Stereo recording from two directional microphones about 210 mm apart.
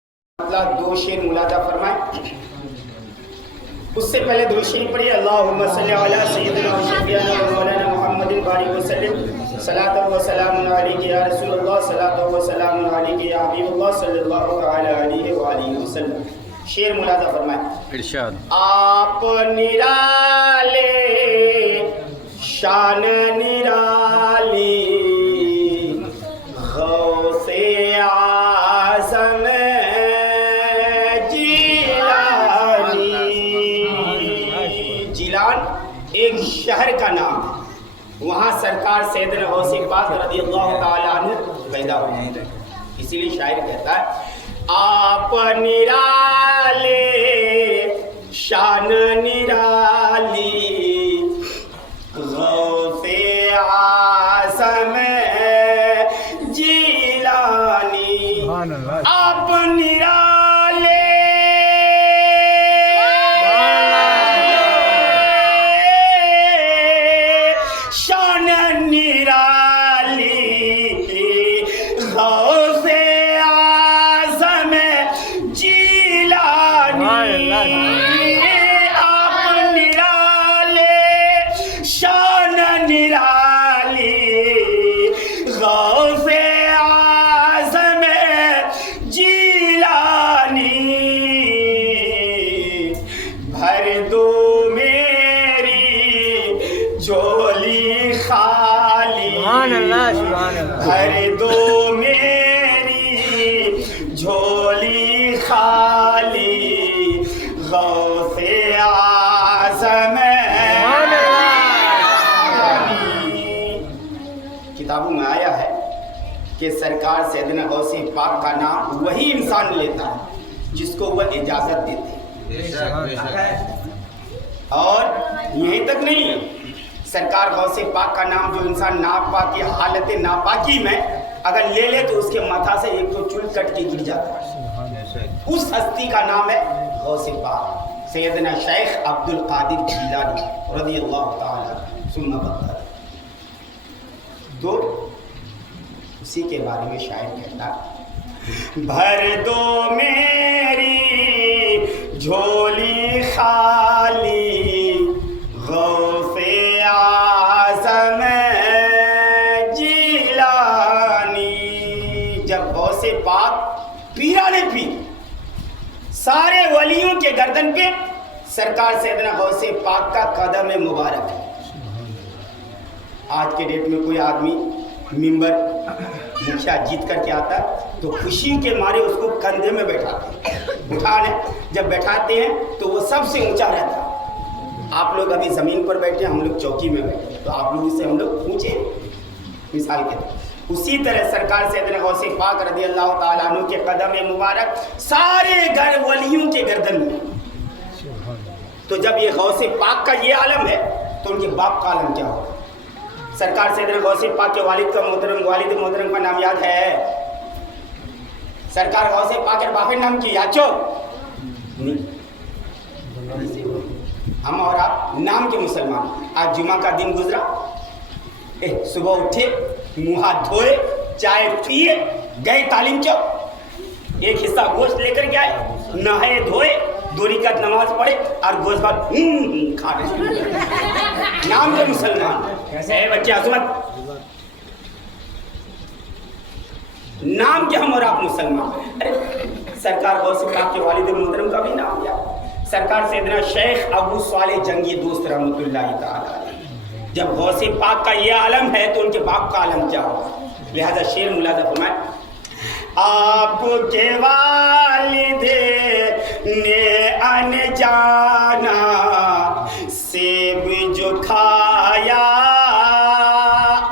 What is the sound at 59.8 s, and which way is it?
Singing, 20° right (ahead or behind).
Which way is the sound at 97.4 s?
20° right (ahead or behind).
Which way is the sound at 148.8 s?
15° right (ahead or behind).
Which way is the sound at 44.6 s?
25° right (ahead or behind).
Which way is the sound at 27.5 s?
20° right (ahead or behind).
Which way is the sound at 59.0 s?
20° right (ahead or behind).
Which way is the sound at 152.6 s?
15° right (ahead or behind).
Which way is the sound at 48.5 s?
25° right (ahead or behind).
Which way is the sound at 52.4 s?
20° right (ahead or behind).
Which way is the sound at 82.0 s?
20° right (ahead or behind).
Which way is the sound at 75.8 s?
20° right (ahead or behind).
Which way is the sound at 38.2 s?
25° right (ahead or behind).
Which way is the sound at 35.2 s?
20° right (ahead or behind).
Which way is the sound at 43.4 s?
25° right (ahead or behind).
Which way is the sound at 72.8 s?
20° right (ahead or behind).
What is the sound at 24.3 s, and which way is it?
Mantra, 20° right (ahead or behind).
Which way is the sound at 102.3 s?
20° right (ahead or behind).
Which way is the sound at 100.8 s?
20° right (ahead or behind).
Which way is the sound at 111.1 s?
5° left (ahead or behind).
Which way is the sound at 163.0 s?
15° right (ahead or behind).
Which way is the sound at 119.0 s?
20° right (ahead or behind).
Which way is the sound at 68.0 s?
20° right (ahead or behind).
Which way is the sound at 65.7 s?
20° right (ahead or behind).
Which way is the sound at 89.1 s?
20° right (ahead or behind).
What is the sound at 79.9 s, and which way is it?
Singing, 20° right (ahead or behind).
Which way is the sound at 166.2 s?
15° right (ahead or behind).